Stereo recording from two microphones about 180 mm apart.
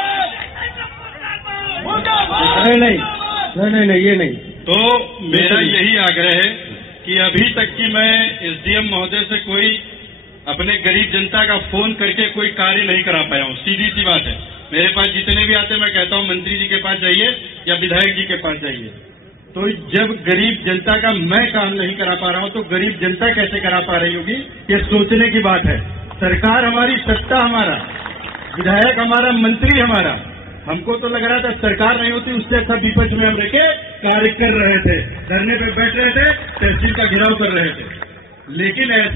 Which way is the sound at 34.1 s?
60° right (ahead or behind).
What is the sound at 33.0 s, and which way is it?
A man's voice, 50° right (ahead or behind).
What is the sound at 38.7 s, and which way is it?
A man's voice, 80° right.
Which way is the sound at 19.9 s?
Centre (ahead or behind).